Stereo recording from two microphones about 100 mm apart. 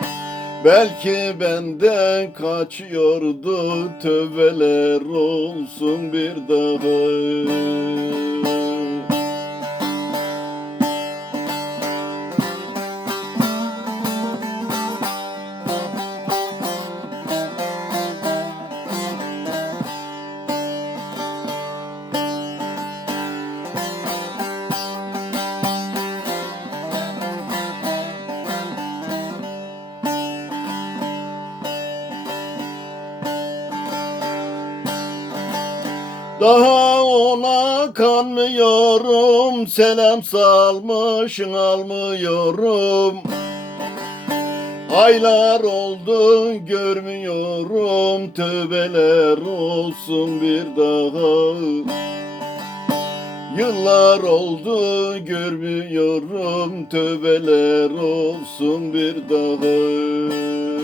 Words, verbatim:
Belki benden kaçıyordu, tövbeler olsun bir daha. Daha ona kanmıyorum, selam salmışın almıyorum. Aylar oldu görmüyorum, tövbeler olsun bir daha. Yıllar oldu görmüyorum, tövbeler olsun bir daha.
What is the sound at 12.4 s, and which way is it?
Music, 60° right (ahead or behind).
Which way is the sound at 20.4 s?
40° right (ahead or behind).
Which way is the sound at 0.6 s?
10° left (ahead or behind).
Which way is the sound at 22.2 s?
40° right (ahead or behind).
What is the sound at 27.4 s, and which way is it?
Music, 55° right (ahead or behind).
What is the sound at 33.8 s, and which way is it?
Music, 40° right (ahead or behind).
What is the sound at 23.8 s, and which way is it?
Music, 60° right (ahead or behind).